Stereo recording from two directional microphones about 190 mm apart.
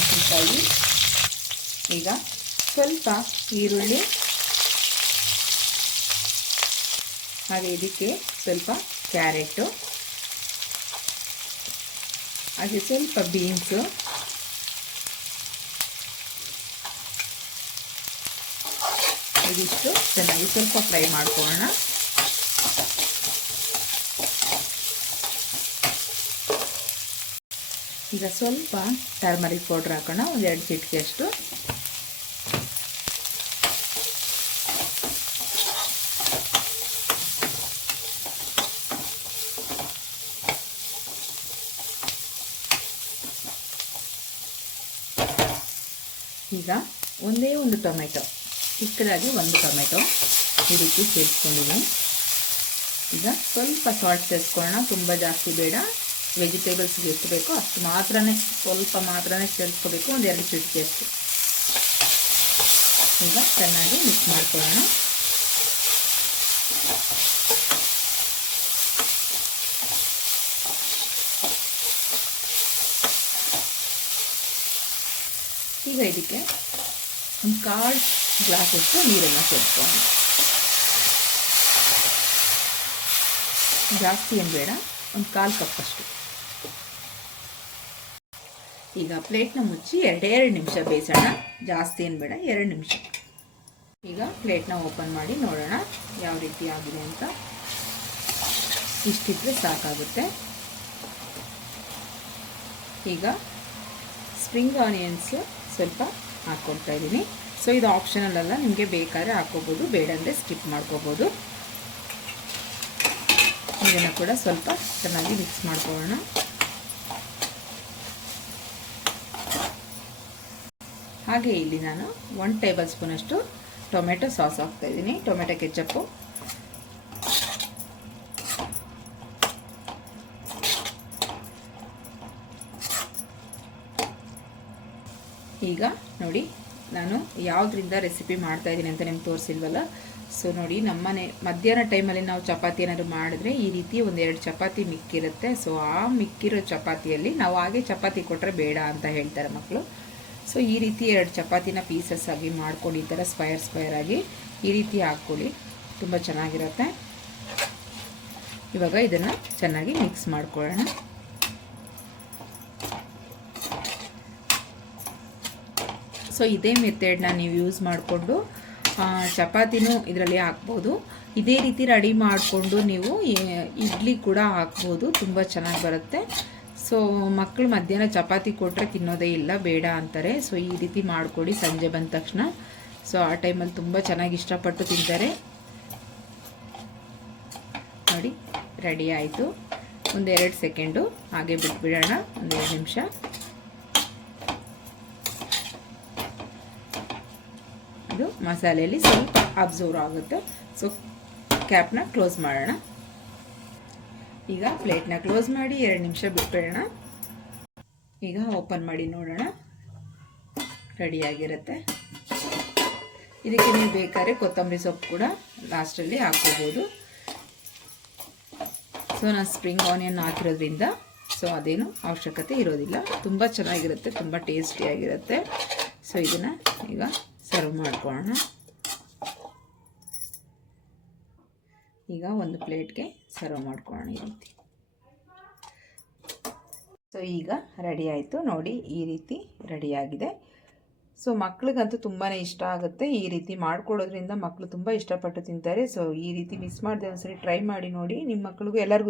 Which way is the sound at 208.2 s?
65° left (ahead or behind).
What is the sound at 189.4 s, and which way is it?
A woman's voice, 55° left (ahead or behind).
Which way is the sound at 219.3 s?
65° left (ahead or behind).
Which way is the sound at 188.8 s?
65° left (ahead or behind).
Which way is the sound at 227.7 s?
60° left (ahead or behind).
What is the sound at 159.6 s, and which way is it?
A woman's voice, 65° left (ahead or behind).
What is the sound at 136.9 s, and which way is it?
Speech, 65° left (ahead or behind).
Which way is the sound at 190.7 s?
65° left (ahead or behind).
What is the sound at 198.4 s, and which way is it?
A woman's voice, 60° left (ahead or behind).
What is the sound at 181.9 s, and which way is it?
A woman's voice, 60° left (ahead or behind).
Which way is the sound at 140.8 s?
65° left (ahead or behind).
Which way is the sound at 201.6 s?
65° left (ahead or behind).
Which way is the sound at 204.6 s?
65° left (ahead or behind).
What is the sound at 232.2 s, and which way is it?
Speech, 70° left (ahead or behind).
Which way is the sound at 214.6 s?
65° left (ahead or behind).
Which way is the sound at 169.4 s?
65° left (ahead or behind).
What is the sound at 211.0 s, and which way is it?
Speech, 65° left (ahead or behind).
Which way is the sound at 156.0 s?
45° left (ahead or behind).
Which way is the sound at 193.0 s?
60° left (ahead or behind).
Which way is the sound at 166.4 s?
70° left (ahead or behind).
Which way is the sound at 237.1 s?
Centre (ahead or behind).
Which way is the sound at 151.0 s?
65° left (ahead or behind).